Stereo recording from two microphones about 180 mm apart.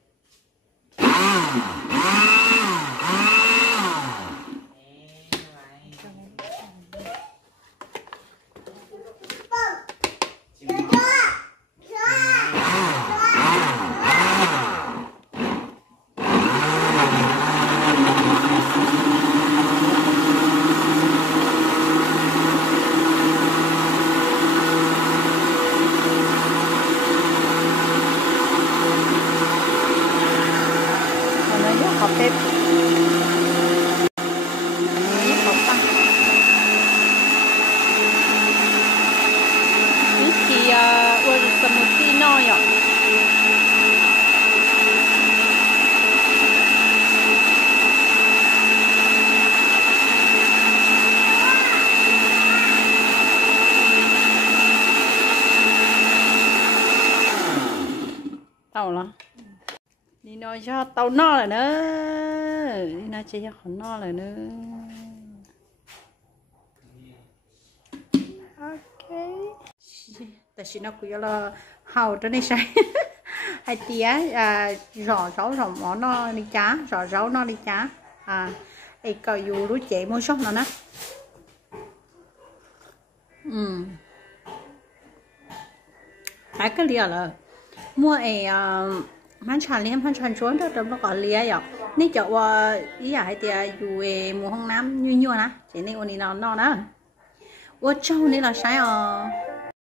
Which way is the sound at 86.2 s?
10° right (ahead or behind).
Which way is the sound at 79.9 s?
10° right (ahead or behind).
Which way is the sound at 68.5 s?
10° left (ahead or behind).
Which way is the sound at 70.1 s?
10° right (ahead or behind).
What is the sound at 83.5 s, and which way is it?
Speech, 15° right (ahead or behind).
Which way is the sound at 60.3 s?
5° left (ahead or behind).